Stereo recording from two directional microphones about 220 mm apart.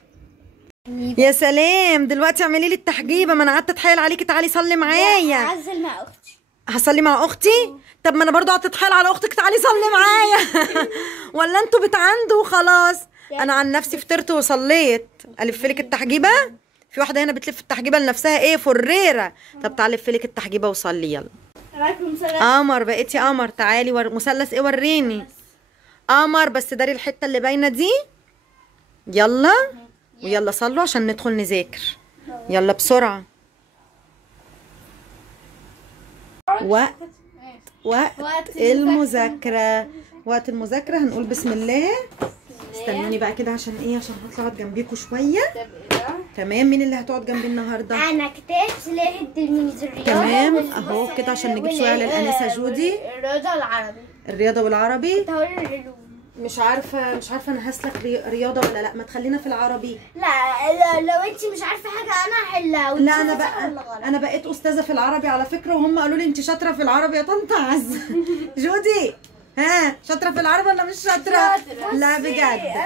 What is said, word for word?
يا سلام. دلوقتي اعملي لي التحجيبه، ما انا قعدت اتحايل عليكي تعالي صلي معايا. هعزل مع اختي. هصلي مع اختي؟ أوه. طب ما انا برضو قعدت اتحايل على اختك تعالي صلي معايا. ولا انتوا بتعندوا خلاص؟ انا عن نفسي فطرت وصليت. الف لك التحجيبه. في واحده هنا بتلف التحجيبه لنفسها ايه فريره. طب تعالي الف لك التحجيبه وصلي يلا. قمر بقيتي قمر. تعالي ور... مثلث ايه وريني. قمر بس داري الحته اللي باينه دي. يلا ويلا صلوا عشان ندخل نذاكر. يلا بسرعه. وقت وقت المذاكره. وقت المذاكره هنقول بسم الله. استنوني بقى كده عشان ايه، عشان هقعد جنبيكوا شويه. تمام. مين اللي هتقعد جنبي النهارده؟ انا كتاب سلاح التلميذ الرياضه. تمام اهو كده عشان نجيب شويه على الانسه جودي. الرياضه والعربي. الرياضه والعربي. العلوم. مش عارفه مش عارفه انا هسلك رياضه ولا لا. ما تخلينا في العربي. لا لو انت مش عارفه حاجه انا هحلها. لا انا بقى انا بقيت استاذه في العربي على فكره، وهم قالوا لي انت شاطره في العربي يا طنط عز. جودي ها شاطره في العربي ولا مش شاطره؟ لا بجد.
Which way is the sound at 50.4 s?
35° right (ahead or behind).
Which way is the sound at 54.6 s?
50° right (ahead or behind).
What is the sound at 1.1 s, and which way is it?
A woman's voice, 10° right (ahead or behind).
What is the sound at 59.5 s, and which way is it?
A woman's voice, 45° right (ahead or behind).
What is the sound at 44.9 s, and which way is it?
Speech, 45° right (ahead or behind).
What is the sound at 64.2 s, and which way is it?
A woman's voice, 45° right (ahead or behind).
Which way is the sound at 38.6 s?
25° right (ahead or behind).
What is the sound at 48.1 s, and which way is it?
A child's voice, 5° right (ahead or behind).